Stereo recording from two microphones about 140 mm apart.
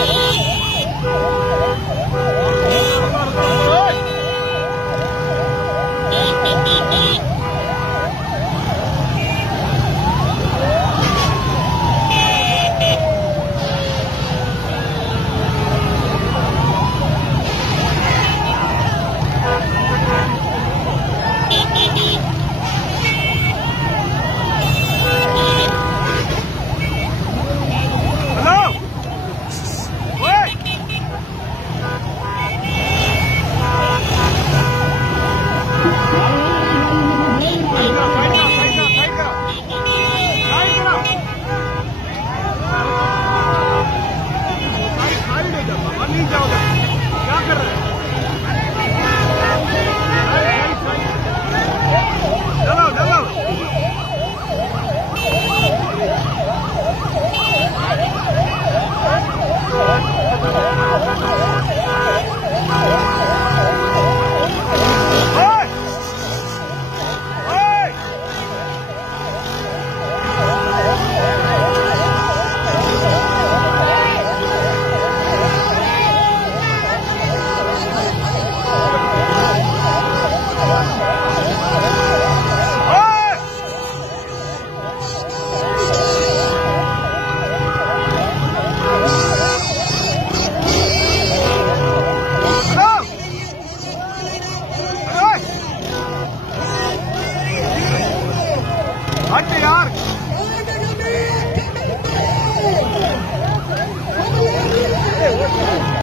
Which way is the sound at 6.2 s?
5° left (ahead or behind).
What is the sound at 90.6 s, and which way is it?
Vehicle, 30° left (ahead or behind).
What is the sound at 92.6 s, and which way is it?
Vehicle, 30° left (ahead or behind).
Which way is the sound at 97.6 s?
65° left (ahead or behind).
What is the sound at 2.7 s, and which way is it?
Vehicle, 25° left (ahead or behind).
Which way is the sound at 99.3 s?
25° left (ahead or behind).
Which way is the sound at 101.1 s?
90° left.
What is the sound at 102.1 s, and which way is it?
Vehicle, 90° left.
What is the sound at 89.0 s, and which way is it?
Emergency vehicle, 30° left (ahead or behind).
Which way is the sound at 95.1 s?
25° left (ahead or behind).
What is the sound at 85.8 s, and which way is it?
Siren, 40° left (ahead or behind).